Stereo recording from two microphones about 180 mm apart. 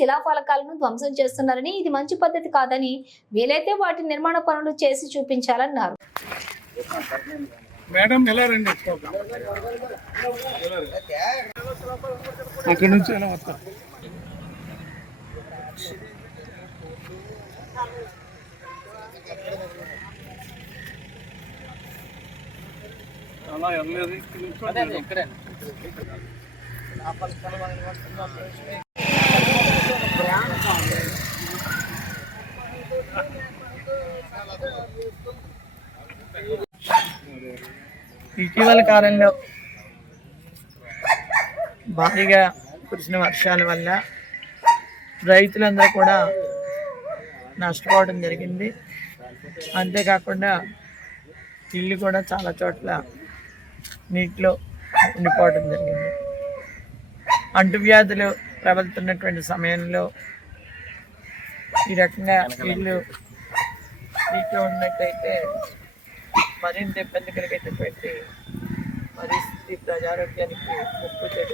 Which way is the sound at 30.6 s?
40° left (ahead or behind).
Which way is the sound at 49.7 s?
10° left (ahead or behind).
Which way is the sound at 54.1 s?
10° left (ahead or behind).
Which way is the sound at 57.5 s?
5° left (ahead or behind).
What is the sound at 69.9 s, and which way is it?
Speech, 20° left (ahead or behind).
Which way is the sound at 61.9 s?
15° left (ahead or behind).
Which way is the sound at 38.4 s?
10° left (ahead or behind).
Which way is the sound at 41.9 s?
5° left (ahead or behind).